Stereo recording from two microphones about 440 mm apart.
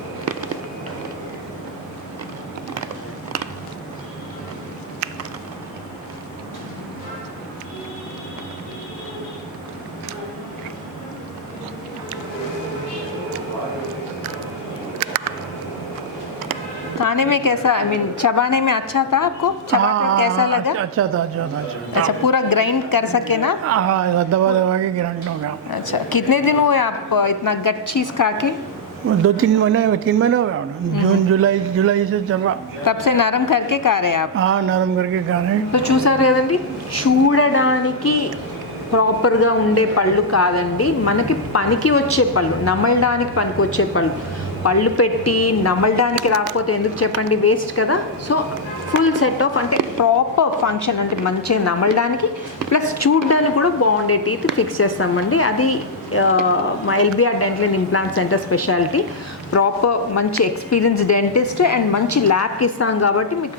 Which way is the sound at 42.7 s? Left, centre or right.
Left.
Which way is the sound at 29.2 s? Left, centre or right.
Right.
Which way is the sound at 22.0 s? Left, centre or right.
Left.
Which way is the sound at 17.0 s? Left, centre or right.
Left.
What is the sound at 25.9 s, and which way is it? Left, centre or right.
A woman's voice, left.